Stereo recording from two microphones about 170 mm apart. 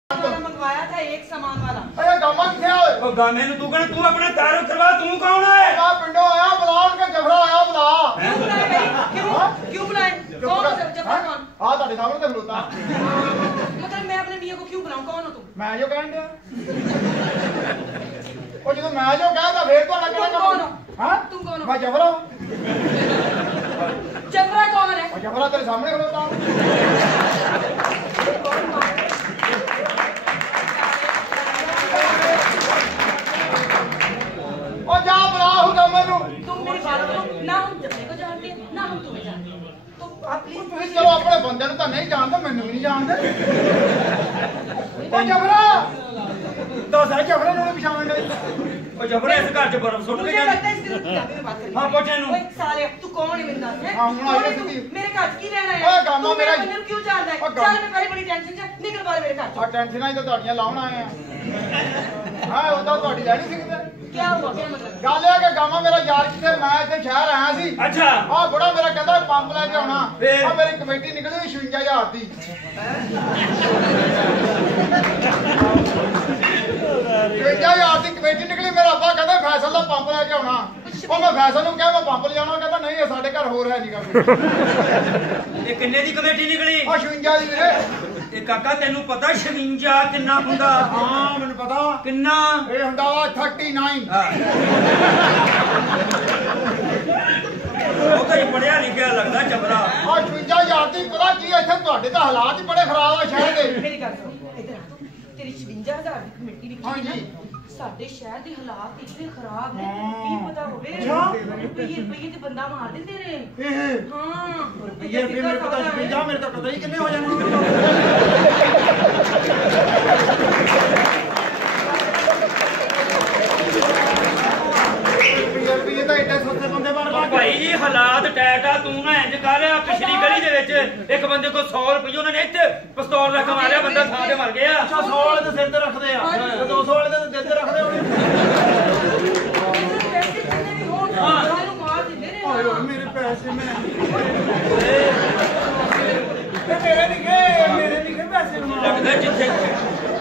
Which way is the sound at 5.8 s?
10° right (ahead or behind).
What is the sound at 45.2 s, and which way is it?
Speech, 5° right (ahead or behind).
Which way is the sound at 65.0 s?
5° right (ahead or behind).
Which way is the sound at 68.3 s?
5° right (ahead or behind).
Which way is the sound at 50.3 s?
5° left (ahead or behind).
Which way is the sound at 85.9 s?
20° right (ahead or behind).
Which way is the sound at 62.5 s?
10° right (ahead or behind).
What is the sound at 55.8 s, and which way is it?
A man's voice, 5° right (ahead or behind).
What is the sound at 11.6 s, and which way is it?
A man's voice, 5° right (ahead or behind).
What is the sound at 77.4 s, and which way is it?
A man's voice, 5° right (ahead or behind).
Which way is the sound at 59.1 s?
5° right (ahead or behind).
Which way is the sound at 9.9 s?
5° left (ahead or behind).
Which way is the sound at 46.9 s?
10° right (ahead or behind).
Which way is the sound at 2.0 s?
10° right (ahead or behind).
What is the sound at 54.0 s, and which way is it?
Speech, 5° right (ahead or behind).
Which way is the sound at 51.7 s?
10° left (ahead or behind).